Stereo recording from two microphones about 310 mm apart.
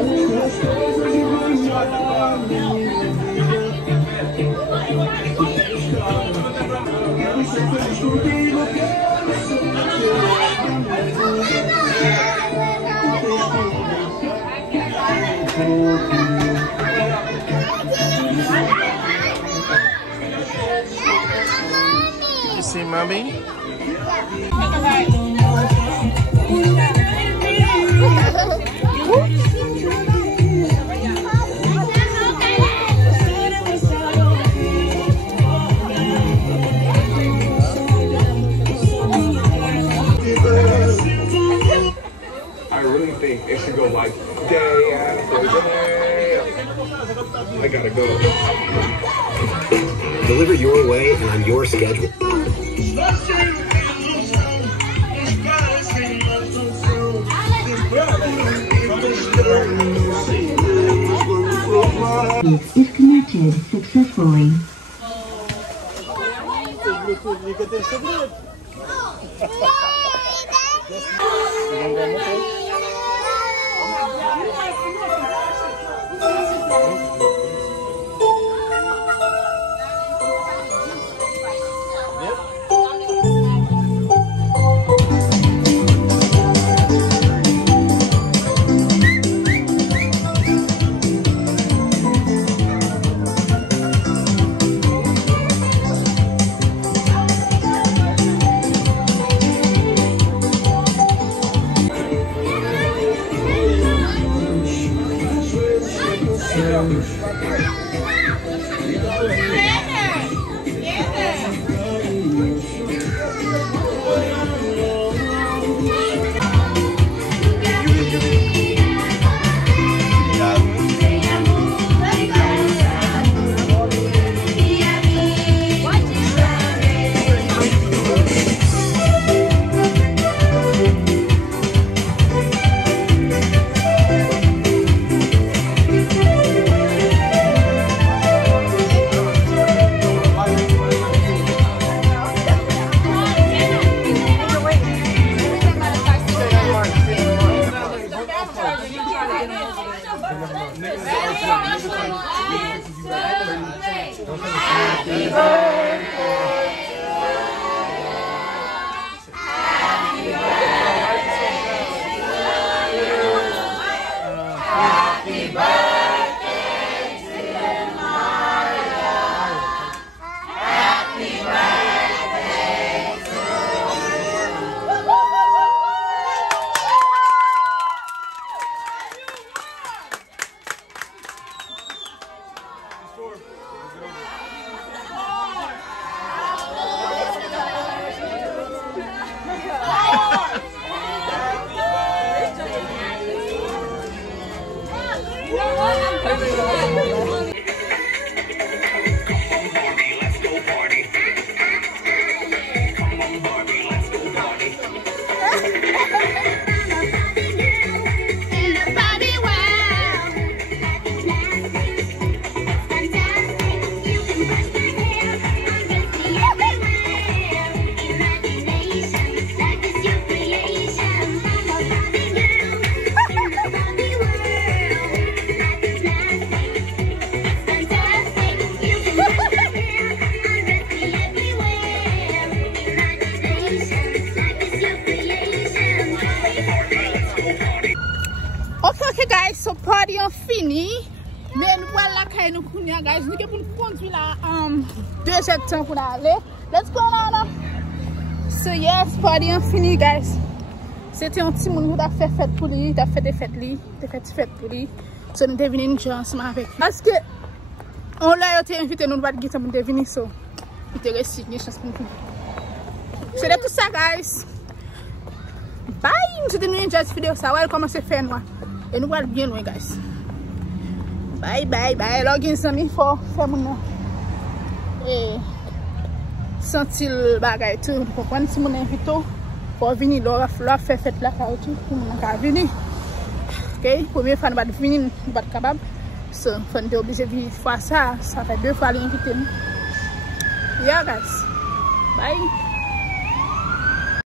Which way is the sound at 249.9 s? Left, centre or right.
Centre.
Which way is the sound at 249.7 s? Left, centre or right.
Right.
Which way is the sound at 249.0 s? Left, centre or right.
Centre.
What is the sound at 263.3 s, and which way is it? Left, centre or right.
Speech, centre.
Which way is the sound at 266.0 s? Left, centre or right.
Centre.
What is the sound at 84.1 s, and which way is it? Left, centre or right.
Music, centre.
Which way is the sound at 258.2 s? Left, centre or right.
Centre.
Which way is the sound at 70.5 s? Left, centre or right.
Right.